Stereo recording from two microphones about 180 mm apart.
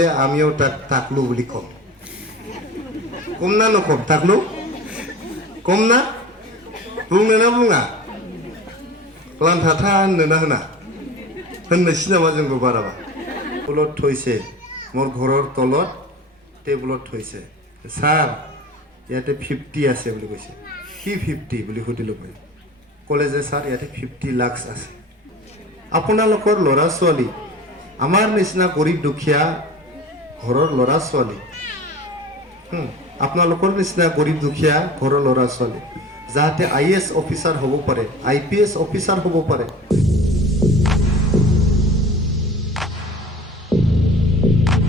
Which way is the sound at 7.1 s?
45° right (ahead or behind).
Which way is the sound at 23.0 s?
55° right (ahead or behind).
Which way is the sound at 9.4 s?
45° right (ahead or behind).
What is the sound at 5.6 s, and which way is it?
A man's voice, 45° right (ahead or behind).